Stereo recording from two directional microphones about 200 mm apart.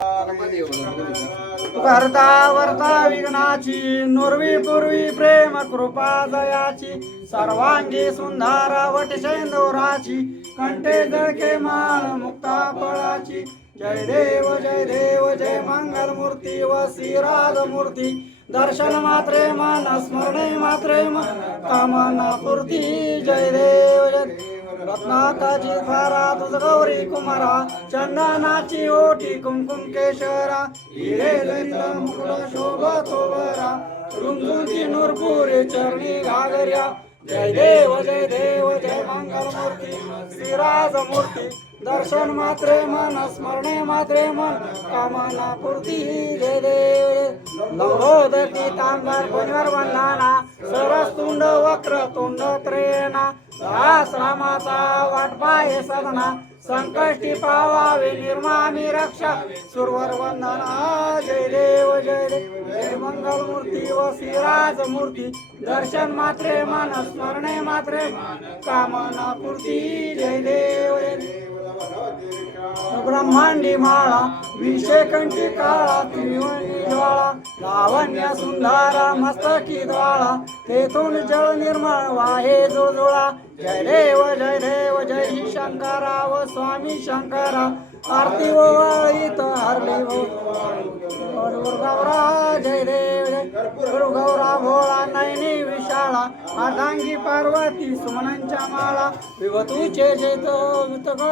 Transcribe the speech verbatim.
करता वर्ता विघ्नाची नुरवी पूर्वी प्रेम कृपा दयाची सर्वांगी सुंदर वट शेंदुराची कंठे जळके माळ मुक्ता फळाची जय देव जय देव जय मंगल मूर्ती व श्रीराज मूर्ती दर्शन मात्रे मन स्मरणे मात्रे मन कामना पूर्ती जय देव जय रत्नाकाची फारा तुझ गौरी कुमारा चंदनाची ओटी कुमकुम केशरा हिरे जरित मुकुट शोभतो वरा रुंजुंची नूरपुरे चरणी घागर्या जय देव जय देव जय मंगल मूर्ती श्रीराज मूर्ती दर्शन मात्रे मन स्मरणे मात्रे मन कामना पूर्ती जय देव लंबोदरी तांबर पुण्यर वंदना सरस्तुंड वक्र तुंड त्रेना सहस्रामाचा वाटपाय सदना संकष्टी पावावे निर्मामी रक्षा सुरवर वंदना जय देव जय देव जय मंगल मूर्ती व श्रीराज मूर्ती दर्शन मात्रे मन स्मरणे मात्रे कामना पूर्ती जय देव जय ब्रह्मांडी माळा विषेकंठी काळा त्रिवेणी ज्वाळा लावण्य सुंदरा मस्तकी द्वाळा तेथून जळ निर्मळ वाहे जुळजुळा जय देव जय देव जय शंकरा व स्वामी शंकरा आरती ओवाळीत हरली गौरा जय देव जय गौरा भोळा नयनी विशाळा आटांगी पार्वती सुमनांच्या माळा विभूतीचे जैत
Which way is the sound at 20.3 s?
25° left (ahead or behind).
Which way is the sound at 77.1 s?
10° left (ahead or behind).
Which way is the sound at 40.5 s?
15° left (ahead or behind).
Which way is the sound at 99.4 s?
20° left (ahead or behind).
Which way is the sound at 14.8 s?
30° left (ahead or behind).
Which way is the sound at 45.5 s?
20° left (ahead or behind).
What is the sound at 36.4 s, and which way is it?
Music, 20° left (ahead or behind).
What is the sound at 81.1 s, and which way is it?
Music, 15° left (ahead or behind).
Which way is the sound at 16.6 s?
30° left (ahead or behind).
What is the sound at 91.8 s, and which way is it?
Music, 15° left (ahead or behind).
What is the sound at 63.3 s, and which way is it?
Music, 10° left (ahead or behind).